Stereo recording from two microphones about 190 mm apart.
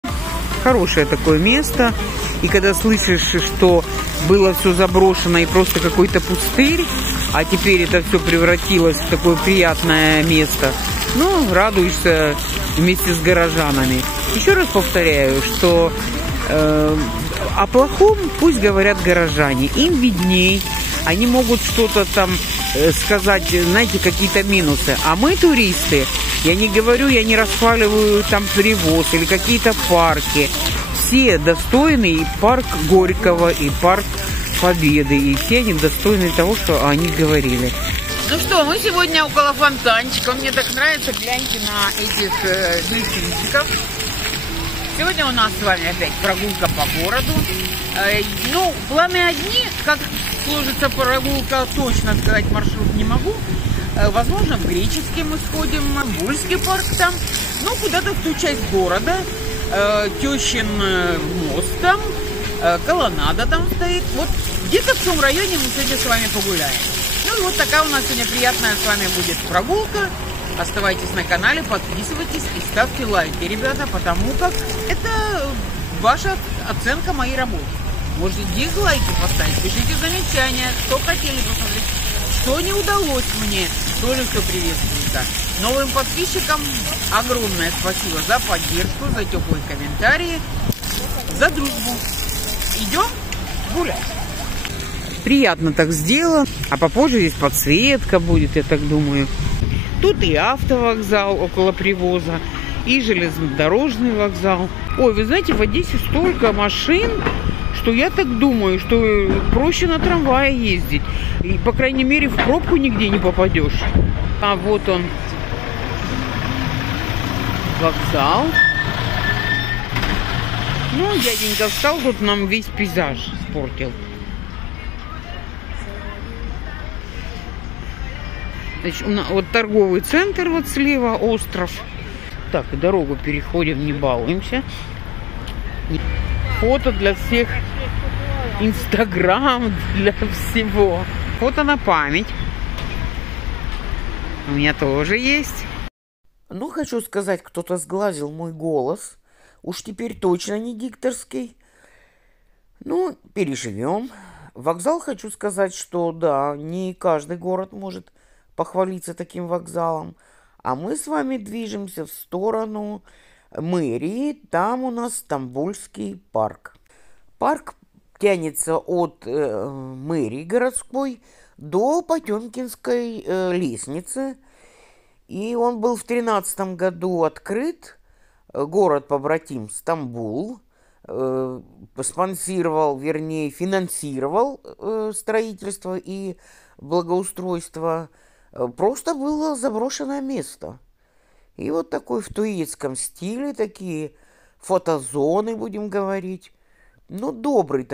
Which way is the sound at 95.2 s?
10° right (ahead or behind).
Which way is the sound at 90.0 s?
Centre (ahead or behind).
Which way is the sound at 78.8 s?
Centre (ahead or behind).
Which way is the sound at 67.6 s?
Centre (ahead or behind).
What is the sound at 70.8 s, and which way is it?
Speech, centre (ahead or behind).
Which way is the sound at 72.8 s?
Centre (ahead or behind).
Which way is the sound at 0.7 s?
10° right (ahead or behind).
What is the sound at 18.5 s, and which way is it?
Speech, 5° right (ahead or behind).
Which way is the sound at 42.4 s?
20° left (ahead or behind).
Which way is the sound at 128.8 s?
15° right (ahead or behind).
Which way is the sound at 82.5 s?
10° left (ahead or behind).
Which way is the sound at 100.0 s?
10° right (ahead or behind).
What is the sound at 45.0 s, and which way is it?
Speech, 10° left (ahead or behind).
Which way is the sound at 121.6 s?
5° right (ahead or behind).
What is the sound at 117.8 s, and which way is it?
Speech, centre (ahead or behind).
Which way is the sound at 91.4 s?
Centre (ahead or behind).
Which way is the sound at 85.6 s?
Centre (ahead or behind).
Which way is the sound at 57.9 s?
Centre (ahead or behind).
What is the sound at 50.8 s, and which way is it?
Speech, 5° right (ahead or behind).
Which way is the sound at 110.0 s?
10° right (ahead or behind).